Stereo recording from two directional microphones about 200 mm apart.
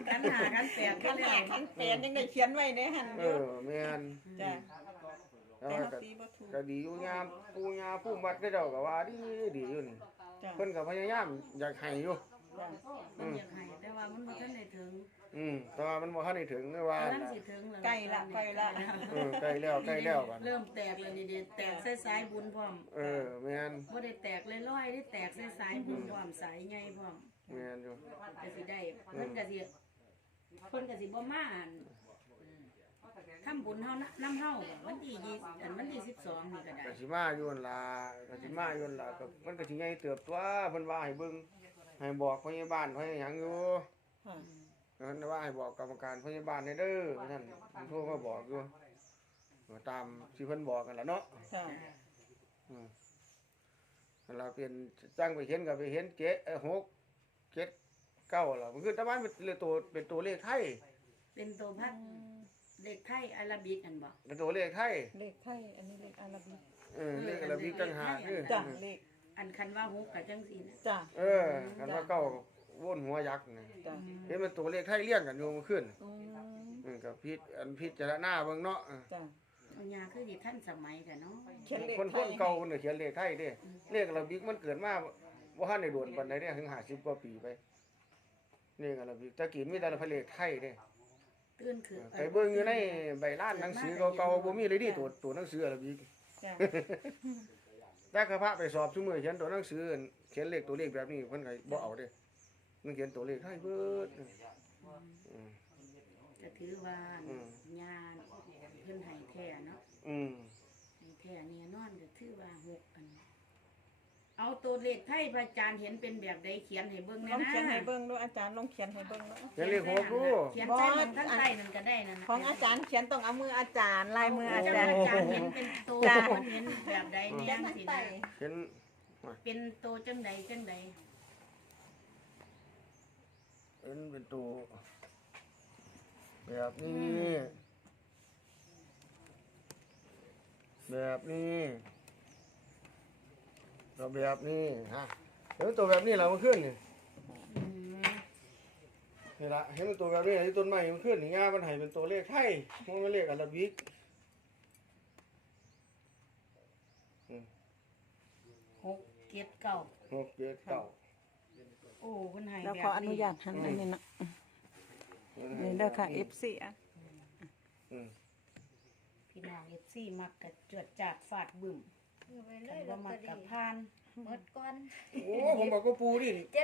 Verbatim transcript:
ขันหาขันแปดขันหาขันแปดยังได้เขียนไว้ในหันเออแม่นจ้ะแต่เขาตีบ่ถูกก็ดีอยู่ยามปู่ย่าผู้วัดได้เจ้าก็ว่าดีดีอยู่นี่เพิ่นก็พยายามอยากให้อยู่จ้ะมันอยากให้แต่ว่ามันบ่ทันได้ถึงอืมแต่ว่ามันบ่ทันได้ถึงคือว่าใกล้ละใกล้ละเออใกล้แล้วใกล้แล้วบัดเริ่มแตกแล้วนี่ๆแตกสายๆบุญพร้อมเออแม่นบ่ได้แตกลอยๆได้แตกสายๆบุญพร้อมสายใหญ่พร้อมแม่นอยู่ก็สิได้เพิ่นก็สิเพิ่นก็สิบ่มาทำบุญเฮาน้ำเฮาวันที่ยี่สิบอันวันที่สิบสองนี่ก็ได้ก็สิมาอยู่นั่นล่ะก็สิมาอยู่นั่นล่ะก็มันก็สิใหญ่เติบตัวเพิ่นว่าให้เบิ่งให้บอกพยาบาลเพิ่นหยังอยู่เพิ่นว่าให้บอกกรรมการพยาบาลให้เด้อว่าซั่นเพิ่นโทรมาบอกอยู่ตามที่เพิ่นบอกกันล่ะเนาะค่ะอืมเราเป็นจังไปเห็นก็ไปเห็นเจ็ดหกเจ็ดเก้าล่ะมันคือตะวันเป็นตัวเป็นตัวเลขไทยเป็นตัวพันเลขไทยอาราบิกอันบ่เป็นตัวเลขไทยเลขไทยอันนี้เลขอาราบิกเออเลขอาราบิกต่างหากคือจ้ะเลขอันคันว่าหกก็จังซี่น่ะจ้ะเออคันว่าเก้าวนหัวยักษ์นี่จ้ะเห็นมันตัวเลขไทยเรียงกันอยู่เมื่อคืนอืมก็พิจอันพิจารณาเบิ่งเนาะจ้ะปัญญาคือสิทันสมัยกันเนาะคนคนเก่าเนี่ยเขียนเลขไทยเด้เลขอาราบิกมันเกิดมาบ่ทันได้โดนปานใดเด้ถึงห้าสิบกว่าปีไปเลขอาราบิกตะกี้มีแต่เลขไทยเด้ตื่นคือไปเบิ่งอยู่ในใบลานหนังสือเก่าๆบ่มีเลยดิตัวตัวหนังสืออาราบิกจ้ะแต่ข้าพระไปสอบซุมื้อเขียนตัวหนังสือเขียนเลขตัวเลขแบบนี้เพิ่นก็บ่เอาเด้มันเขียนตัวเลขไทยเบิดอืมก็ถือว่าญาณเพิ่นให้แท้เนาะอืมให้แท้แน่นอนก็ถือว่าหกอันเอาตัวเลขไทยพระอาจารย์เห็นเป็นแบบใดเขียนให้เบิ่งแน่นะลองเขียนให้เบิ่งดูอาจารย์ลองเขียนให้เบิ่งเนาะเขียนเลขหกดูเขียนใส่มันข้างใต้นั่นก็ได้นั่นของอาจารย์เขียนต้องเอามืออาจารย์ลายมืออาจารย์อาจารย์เห็นเป็นตัวมันเห็นแบบใดเนี่ยสิได้เขียนเป็นตัวจังใดจังใดเห็นเป็นตัวแบบนี้แบบนี้ตัวแบบนี้ฮะเห็นตัวแบบนี้เรามันขึ้นนี่นี่ละเห็นตัวแบบนี้ที่ต้นไม้มันขึ้นนี่ง่ามันให้เป็นตัวเลขไทยมันไม่เลขอาราบิกหกเจ็ดเก้าหกเจ็ดเก้าโอ้คนให้แล้วขออนุญาตหันอันนี้นะนี่เด้อค่ะ เอฟ ซี อ่ะพี่น้อง เอฟ ซี มักกะจวดจาดฟาดบึ้มบ่มักกะพานหมดก่อนโอ้ผมบอกก็ปูดิ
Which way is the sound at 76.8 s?
Centre (ahead or behind).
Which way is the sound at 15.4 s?
Centre (ahead or behind).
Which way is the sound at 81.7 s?
25° right (ahead or behind).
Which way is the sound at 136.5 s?
15° left (ahead or behind).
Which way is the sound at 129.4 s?
60° left (ahead or behind).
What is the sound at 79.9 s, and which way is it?
A woman's voice, 60° left (ahead or behind).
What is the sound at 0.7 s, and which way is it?
Speech, 30° right (ahead or behind).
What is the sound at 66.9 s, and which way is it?
A man's voice, centre (ahead or behind).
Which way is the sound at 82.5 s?
Centre (ahead or behind).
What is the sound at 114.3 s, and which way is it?
A woman's voice, 60° left (ahead or behind).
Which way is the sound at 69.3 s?
60° left (ahead or behind).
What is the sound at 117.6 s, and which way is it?
Speech, 30° right (ahead or behind).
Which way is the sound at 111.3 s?
60° left (ahead or behind).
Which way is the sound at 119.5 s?
5° right (ahead or behind).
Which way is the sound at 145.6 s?
20° right (ahead or behind).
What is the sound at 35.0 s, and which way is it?
Speech, 60° left (ahead or behind).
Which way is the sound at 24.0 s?
60° left (ahead or behind).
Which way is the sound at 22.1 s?
60° left (ahead or behind).